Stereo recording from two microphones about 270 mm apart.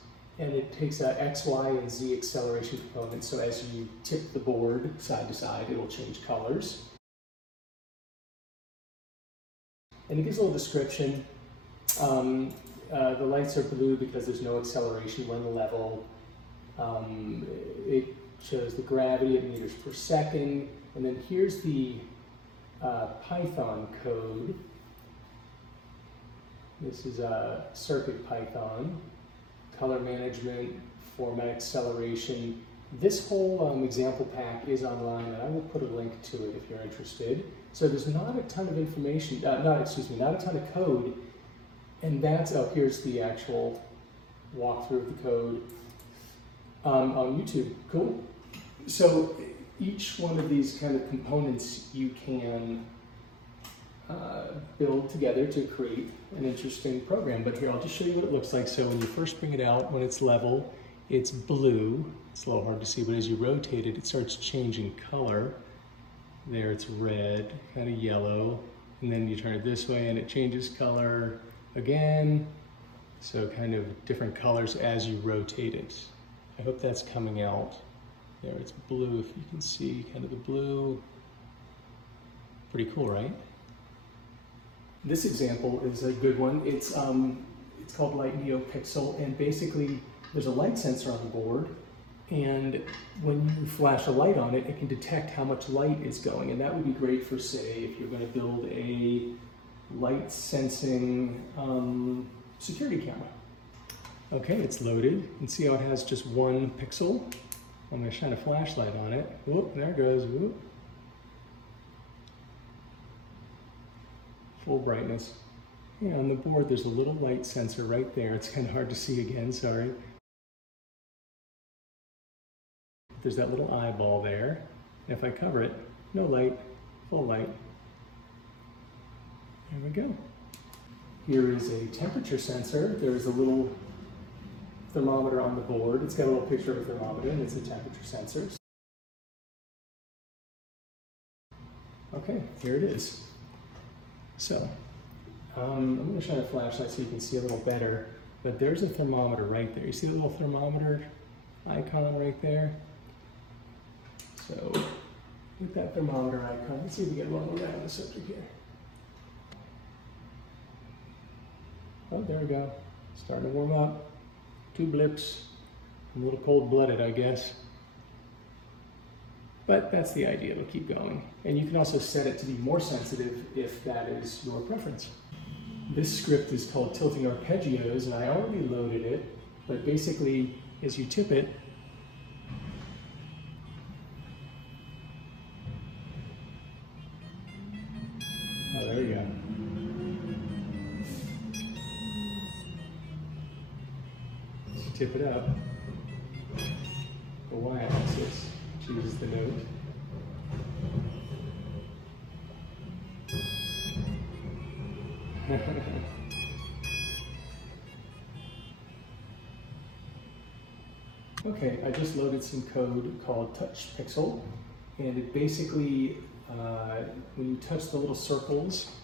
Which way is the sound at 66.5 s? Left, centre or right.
Left.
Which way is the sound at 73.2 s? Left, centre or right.
Left.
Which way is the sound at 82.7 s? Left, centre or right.
Left.